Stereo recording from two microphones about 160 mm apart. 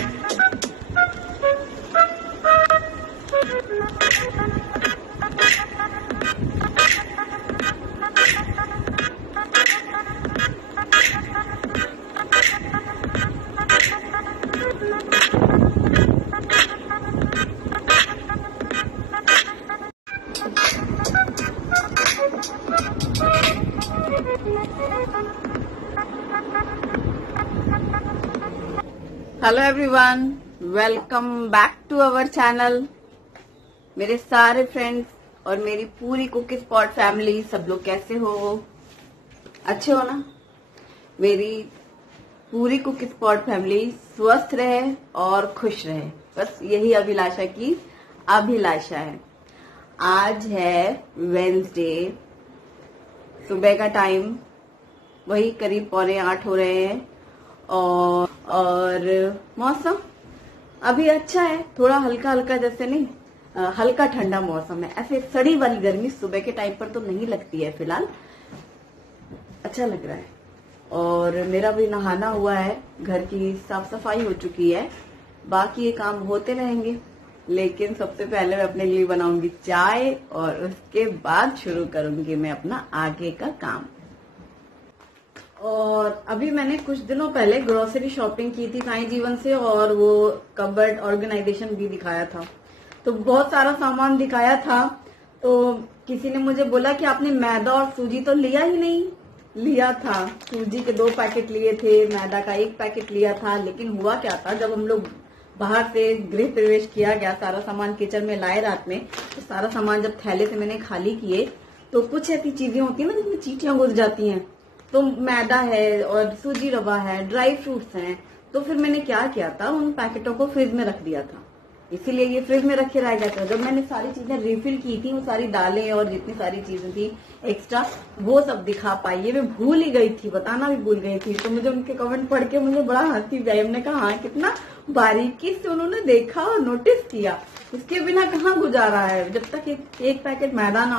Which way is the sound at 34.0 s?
Centre (ahead or behind).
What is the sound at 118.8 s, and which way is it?
A woman's voice, centre (ahead or behind).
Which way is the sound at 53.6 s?
Centre (ahead or behind).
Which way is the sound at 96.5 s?
15° right (ahead or behind).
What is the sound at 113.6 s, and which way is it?
A woman's voice, 5° right (ahead or behind).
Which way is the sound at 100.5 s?
Centre (ahead or behind).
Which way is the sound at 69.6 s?
Centre (ahead or behind).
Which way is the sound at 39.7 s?
Centre (ahead or behind).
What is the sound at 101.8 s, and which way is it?
A woman's voice, 15° right (ahead or behind).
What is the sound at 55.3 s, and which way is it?
A woman's voice, centre (ahead or behind).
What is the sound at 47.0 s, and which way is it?
A woman's voice, centre (ahead or behind).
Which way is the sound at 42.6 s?
Centre (ahead or behind).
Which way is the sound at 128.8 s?
Centre (ahead or behind).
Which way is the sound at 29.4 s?
Centre (ahead or behind).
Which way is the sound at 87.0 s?
Centre (ahead or behind).